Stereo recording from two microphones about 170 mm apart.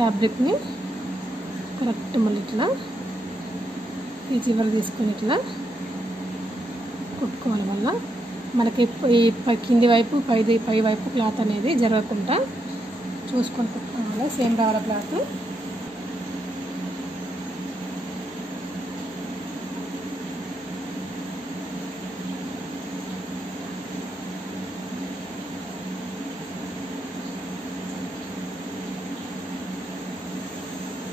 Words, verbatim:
ఫ్యాబ్రిక్ని correct మళ్ళీ ఇట్లా ఈ చివర తీసుకొని ఇట్లా కుట్టుకోవాలి వల్ల మనకి ఈ కింది వైపు పైది పై వైపు క్లాత్ అనేది జరగకుండా చూసుకొని కుట్టుకోవాలి. సేమ్ రావాలి క్లాత్.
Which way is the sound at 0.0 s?
25° right (ahead or behind).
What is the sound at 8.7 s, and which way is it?
A woman's voice, 30° right (ahead or behind).